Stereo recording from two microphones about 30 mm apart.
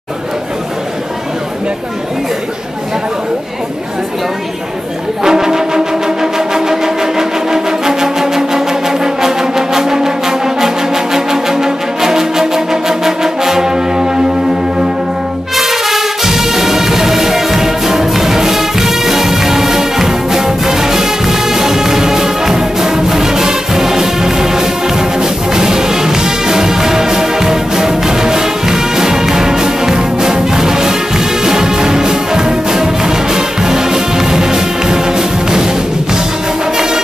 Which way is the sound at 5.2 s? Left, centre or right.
Centre.